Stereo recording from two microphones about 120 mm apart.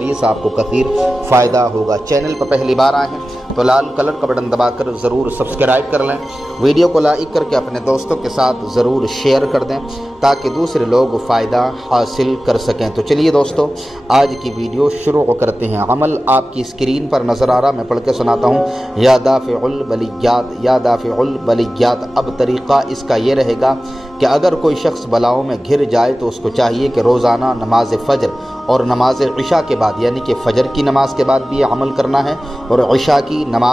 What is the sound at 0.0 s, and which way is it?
A man's voice, 5° right (ahead or behind).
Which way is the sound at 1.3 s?
25° right (ahead or behind).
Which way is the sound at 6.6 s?
Centre (ahead or behind).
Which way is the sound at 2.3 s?
5° right (ahead or behind).